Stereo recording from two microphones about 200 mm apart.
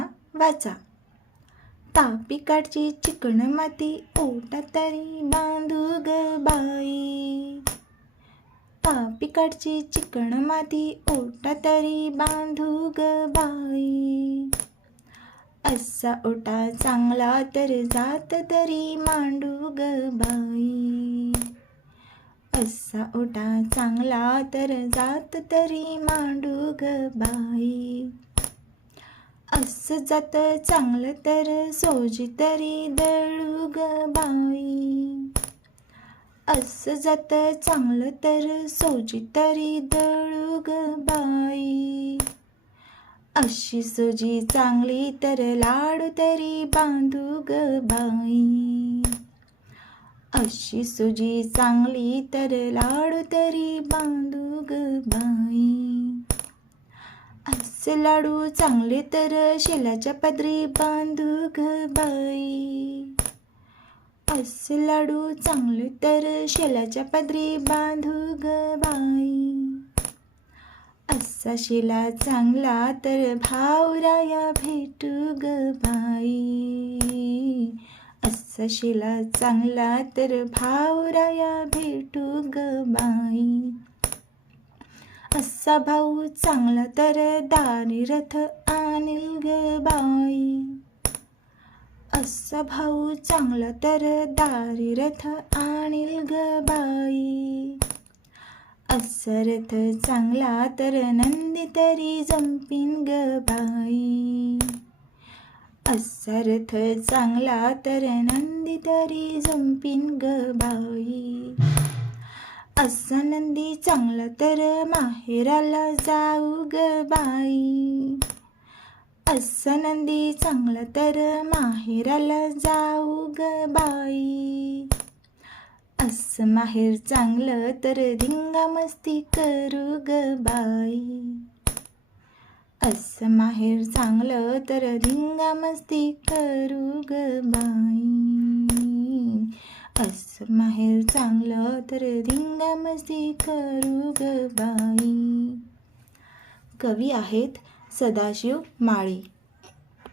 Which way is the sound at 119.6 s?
40° left (ahead or behind).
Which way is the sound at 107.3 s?
35° left (ahead or behind).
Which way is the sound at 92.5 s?
35° left (ahead or behind).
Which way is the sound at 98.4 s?
35° left (ahead or behind).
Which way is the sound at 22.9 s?
35° left (ahead or behind).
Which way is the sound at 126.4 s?
35° left (ahead or behind).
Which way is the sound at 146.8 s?
30° left (ahead or behind).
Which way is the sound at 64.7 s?
35° left (ahead or behind).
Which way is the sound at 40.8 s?
40° left (ahead or behind).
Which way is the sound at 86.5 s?
35° left (ahead or behind).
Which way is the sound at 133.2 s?
30° left (ahead or behind).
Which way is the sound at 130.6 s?
35° left (ahead or behind).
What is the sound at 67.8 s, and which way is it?
Speech, 40° left (ahead or behind).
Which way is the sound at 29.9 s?
35° left (ahead or behind).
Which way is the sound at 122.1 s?
35° left (ahead or behind).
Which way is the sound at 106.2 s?
35° left (ahead or behind).